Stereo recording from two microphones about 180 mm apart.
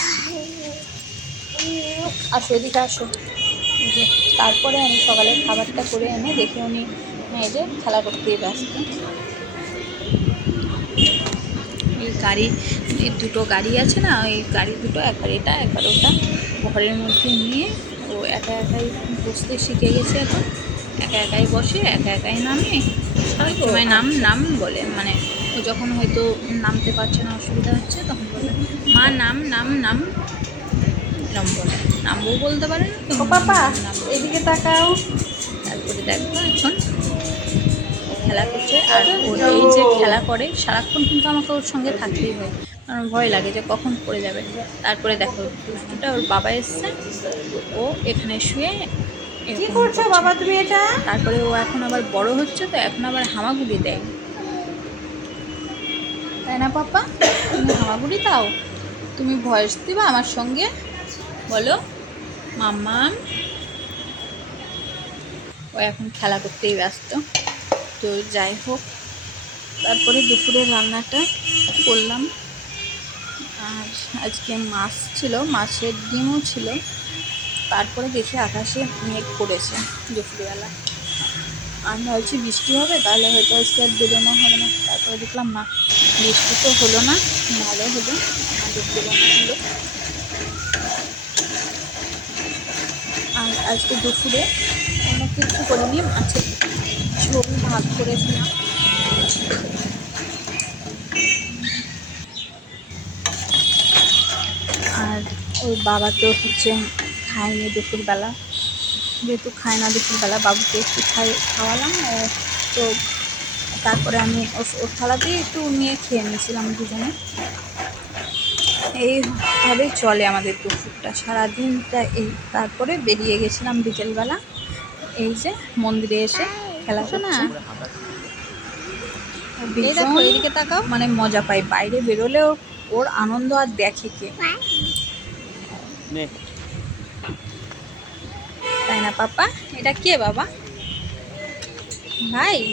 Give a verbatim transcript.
আসো এদিকে আসো। তারপরে আমি সকালের খাবারটা করে এনে দেখি উনি এই যে খেলা করতেই ব্যস্ত। এই গাড়ি দুটো গাড়ি আছে না, ওই গাড়ি দুটো একবার এটা একবার ওটা ঘরের মধ্যে নিয়ে ও একা একাই বসতে শিখে গেছে। এখন একা একাই বসে, একা একাই নামে, সবসময় নাম নাম বলে। মানে ও যখন হয়তো নামতে পারছে না, অসুবিধা হচ্ছে, তখন বলে মা নাম নাম নাম নাম বলে। নামও বলতে পারে না তো পাপা, এদিকে তাকাও। তারপরে দেখবো এখন খেলা করছে। আর ওর এই যে খেলা করে সারাক্ষণ কিন্তু আমাকে ওর সঙ্গে থাকতেই হয়, কারণ ভয় লাগে যে কখন পড়ে যাবে। তারপরে দেখো দুষ্টুটা ওর বাবা এসছে, ও এখানে শুয়ে কি করছো বাবা তুমি এটা। তারপরে ও এখন আবার বড় হচ্ছে, তো এখন আবার হামাগুড়ি দেয়, তাই না পাপা? তুমি হামাগুড়ি দাও, তুমি ভয়েস দিবা আমার সঙ্গে, বলো মাম্মাম। ও এখন খেলা করতেই ব্যস্ত। তো যাই হোক, তারপরে দুপুরের রান্নাটা করলাম। আর আজকে মাছ ছিল, মাছের ডিমও ছিল। তারপরে দেখি আকাশে মেঘ পড়েছে দুপুরবেলা, আমি ভাবছি বৃষ্টি হবে, তাহলে হয়তো আজকে আর বেরোনো হবে না। তারপরে দেখলাম না, বৃষ্টি তো হলো না, ভালো হলো, আমাদের বেরোনো হলো। আর আজকে দুপুরে কোনো কিছু করিনি, মাছের ঝোল ভাত করেছিলাম। আর ওর বাবা তো হচ্ছে খায়নি দুপুরবেলা, যেহেতু খায় না দুপুরবেলা, বাবুকে একটু খাই খাওয়ালাম। ও তো তারপরে আমি ওর থালাতেই একটু নিয়ে খেয়ে নিয়েছিলাম দুজনে। এইভাবে চলে আমাদের দুপুরটা, সারাদিনটা এই। তারপরে বেরিয়ে গেছিলাম বিকেলবেলা, এই যে মন্দিরে এসে খেলা করছে। এদিকে তাকাও, মানে মজা পাই। বাইরে বেরোলেও ওর আনন্দ আর দেখে কে, তাই না পাপা? এটা কে বাবা? ভাই?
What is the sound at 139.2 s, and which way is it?
Speech, 5° right (ahead or behind).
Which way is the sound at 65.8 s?
20° right (ahead or behind).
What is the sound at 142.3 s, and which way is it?
Speech, centre (ahead or behind).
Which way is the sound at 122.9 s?
15° right (ahead or behind).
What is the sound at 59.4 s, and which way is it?
A woman's voice, 25° right (ahead or behind).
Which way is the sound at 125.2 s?
10° right (ahead or behind).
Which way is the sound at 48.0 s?
10° right (ahead or behind).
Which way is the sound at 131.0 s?
5° right (ahead or behind).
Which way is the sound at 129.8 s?
20° left (ahead or behind).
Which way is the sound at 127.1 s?
20° left (ahead or behind).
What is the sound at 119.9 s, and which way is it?
Speech, 5° right (ahead or behind).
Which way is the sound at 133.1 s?
10° left (ahead or behind).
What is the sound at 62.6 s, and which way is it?
A woman's voice, 35° right (ahead or behind).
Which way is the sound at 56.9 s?
20° right (ahead or behind).